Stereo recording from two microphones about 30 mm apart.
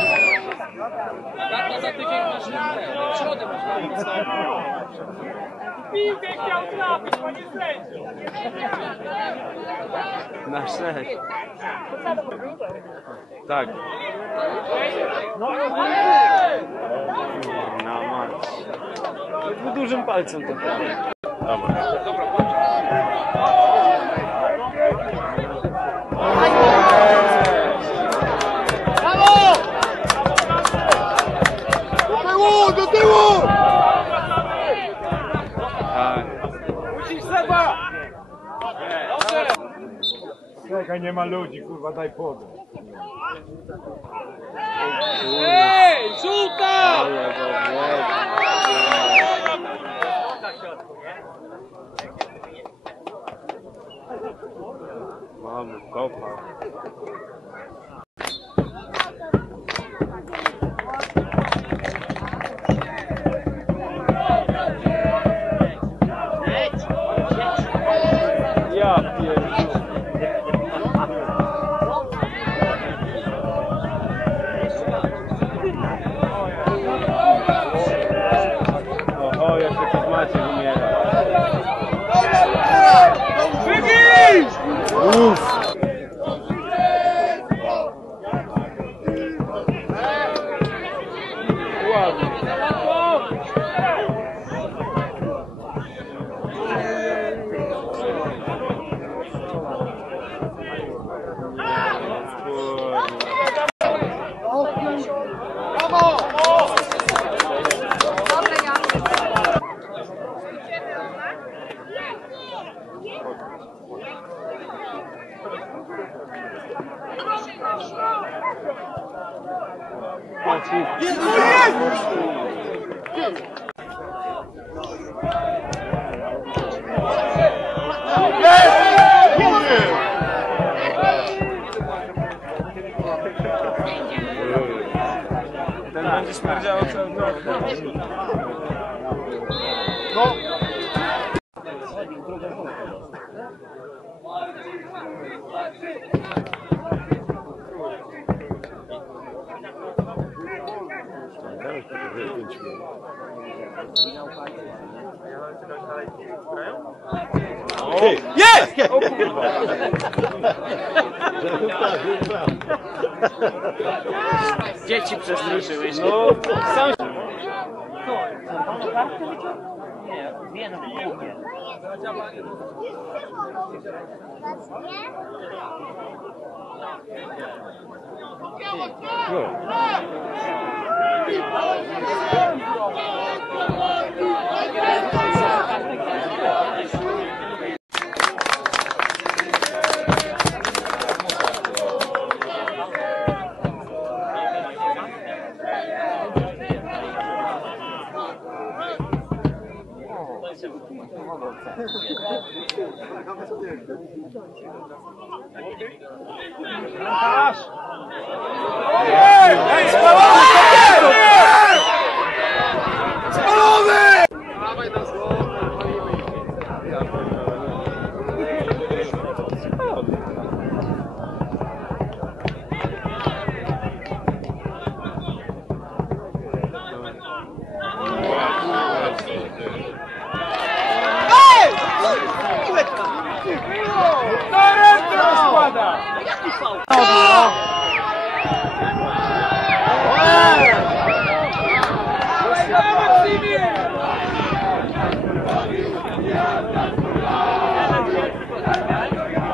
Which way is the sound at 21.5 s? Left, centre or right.
Centre.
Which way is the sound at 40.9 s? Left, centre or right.
Centre.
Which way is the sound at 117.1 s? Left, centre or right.
Centre.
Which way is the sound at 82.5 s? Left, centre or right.
Left.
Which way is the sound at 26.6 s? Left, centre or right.
Centre.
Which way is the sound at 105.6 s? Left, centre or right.
Centre.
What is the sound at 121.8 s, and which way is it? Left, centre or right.
A man's voice, left.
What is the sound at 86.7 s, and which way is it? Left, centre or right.
Battle cry, centre.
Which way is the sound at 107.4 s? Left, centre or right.
Centre.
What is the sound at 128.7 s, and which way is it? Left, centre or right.
Crowd, left.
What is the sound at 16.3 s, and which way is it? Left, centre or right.
Speech, centre.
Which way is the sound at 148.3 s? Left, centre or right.
Centre.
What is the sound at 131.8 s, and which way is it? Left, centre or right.
Music, centre.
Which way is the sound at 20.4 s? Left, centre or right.
Left.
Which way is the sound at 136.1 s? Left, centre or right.
Centre.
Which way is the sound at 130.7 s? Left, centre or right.
Centre.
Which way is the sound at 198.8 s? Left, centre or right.
Centre.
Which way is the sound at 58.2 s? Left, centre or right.
Centre.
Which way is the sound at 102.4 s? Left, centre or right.
Centre.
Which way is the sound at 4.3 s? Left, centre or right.
Centre.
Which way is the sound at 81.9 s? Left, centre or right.
Left.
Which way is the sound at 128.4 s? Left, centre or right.
Left.